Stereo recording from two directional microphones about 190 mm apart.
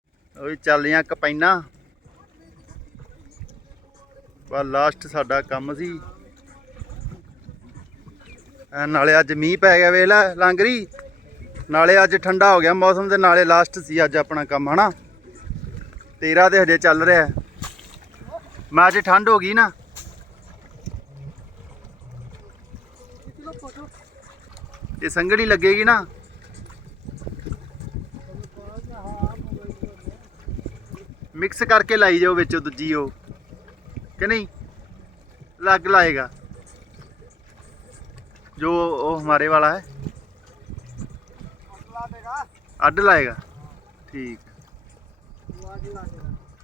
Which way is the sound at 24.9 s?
15° right (ahead or behind).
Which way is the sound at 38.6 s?
5° right (ahead or behind).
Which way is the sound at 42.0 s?
Centre (ahead or behind).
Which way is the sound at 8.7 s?
15° right (ahead or behind).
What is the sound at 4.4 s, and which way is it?
Speech, centre (ahead or behind).